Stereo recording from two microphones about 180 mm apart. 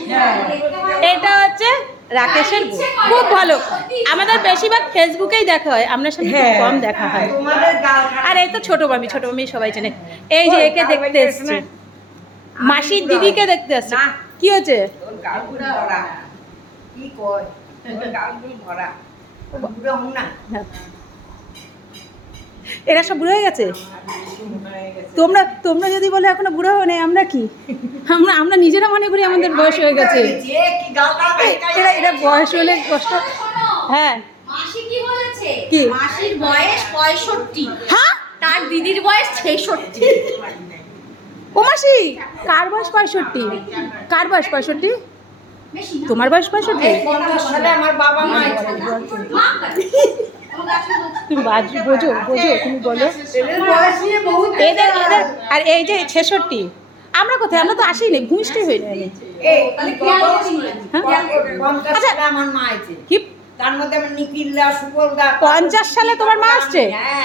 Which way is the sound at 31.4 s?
20° left (ahead or behind).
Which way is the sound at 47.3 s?
25° left (ahead or behind).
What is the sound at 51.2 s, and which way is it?
A woman's voice, 5° left (ahead or behind).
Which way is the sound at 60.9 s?
15° left (ahead or behind).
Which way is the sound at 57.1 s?
10° left (ahead or behind).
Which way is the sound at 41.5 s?
20° left (ahead or behind).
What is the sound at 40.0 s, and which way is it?
A woman's voice, 20° left (ahead or behind).